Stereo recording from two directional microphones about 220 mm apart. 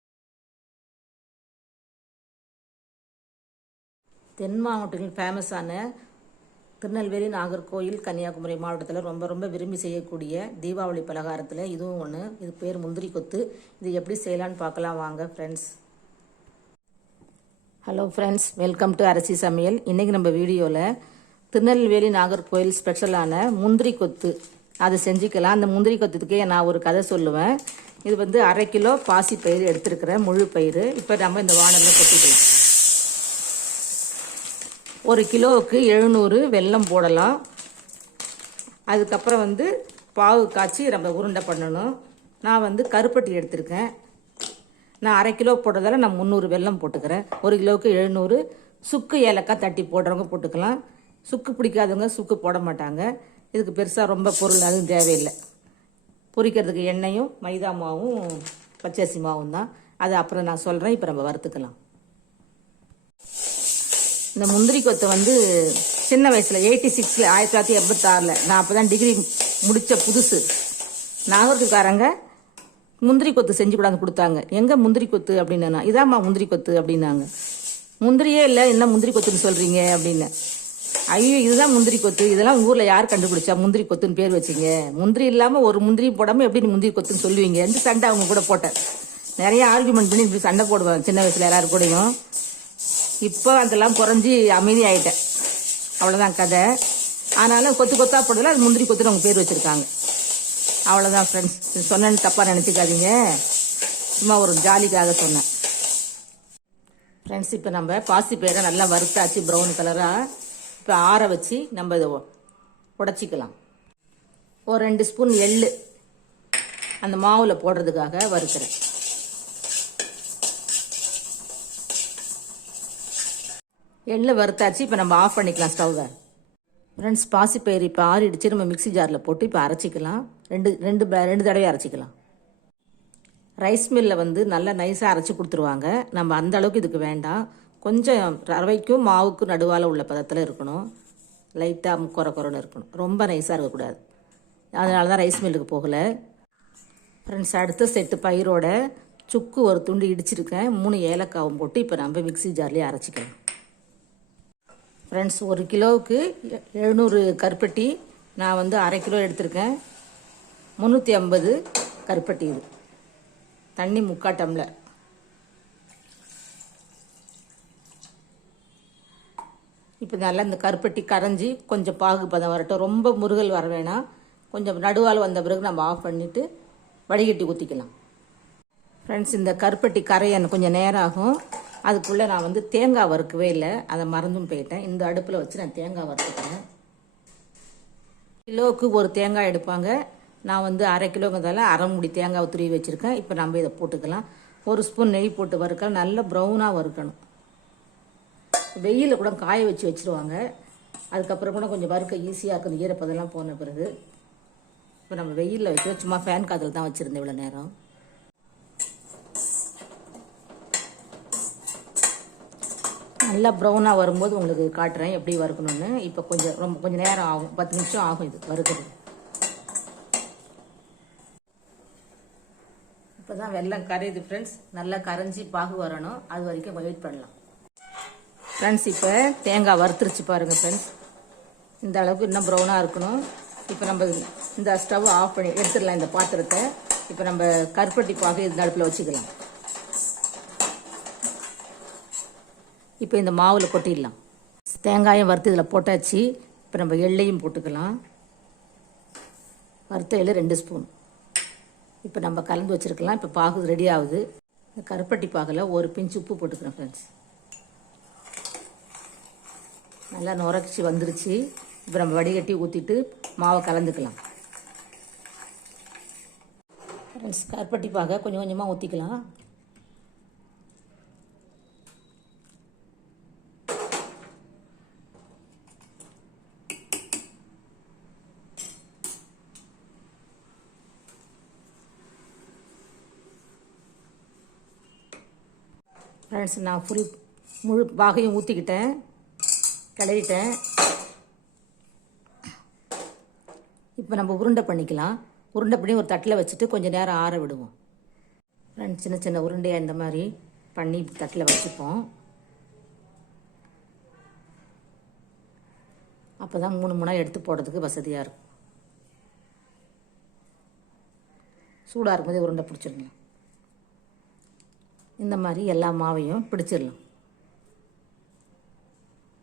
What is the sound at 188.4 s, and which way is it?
A woman's voice, 40° right (ahead or behind).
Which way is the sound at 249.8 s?
50° right (ahead or behind).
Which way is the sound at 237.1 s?
45° right (ahead or behind).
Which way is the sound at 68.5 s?
40° right (ahead or behind).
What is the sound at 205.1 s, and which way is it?
A woman's voice, 50° right (ahead or behind).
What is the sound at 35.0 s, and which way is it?
Speech, 45° right (ahead or behind).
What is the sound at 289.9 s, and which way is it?
Speech, 45° right (ahead or behind).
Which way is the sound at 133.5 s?
40° right (ahead or behind).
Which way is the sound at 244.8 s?
45° right (ahead or behind).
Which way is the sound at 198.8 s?
50° right (ahead or behind).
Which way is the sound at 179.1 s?
40° right (ahead or behind).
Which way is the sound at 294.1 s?
40° right (ahead or behind).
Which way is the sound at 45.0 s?
45° right (ahead or behind).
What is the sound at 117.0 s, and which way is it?
A woman's voice, 40° right (ahead or behind).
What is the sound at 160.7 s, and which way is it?
A woman's voice, 35° right (ahead or behind).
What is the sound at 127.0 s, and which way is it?
A woman's voice, 40° right (ahead or behind).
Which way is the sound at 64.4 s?
45° right (ahead or behind).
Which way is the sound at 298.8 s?
40° right (ahead or behind).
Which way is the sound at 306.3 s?
35° right (ahead or behind).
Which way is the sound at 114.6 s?
45° right (ahead or behind).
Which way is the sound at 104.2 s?
40° right (ahead or behind).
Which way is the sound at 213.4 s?
45° right (ahead or behind).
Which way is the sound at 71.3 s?
40° right (ahead or behind).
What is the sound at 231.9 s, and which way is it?
A woman's voice, 50° right (ahead or behind).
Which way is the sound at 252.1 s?
45° right (ahead or behind).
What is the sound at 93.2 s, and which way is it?
Speech, 40° right (ahead or behind).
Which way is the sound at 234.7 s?
45° right (ahead or behind).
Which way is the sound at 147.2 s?
40° right (ahead or behind).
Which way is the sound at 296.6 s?
40° right (ahead or behind).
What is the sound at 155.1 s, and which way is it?
A woman's voice, 35° right (ahead or behind).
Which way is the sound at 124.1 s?
45° right (ahead or behind).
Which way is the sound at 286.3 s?
40° right (ahead or behind).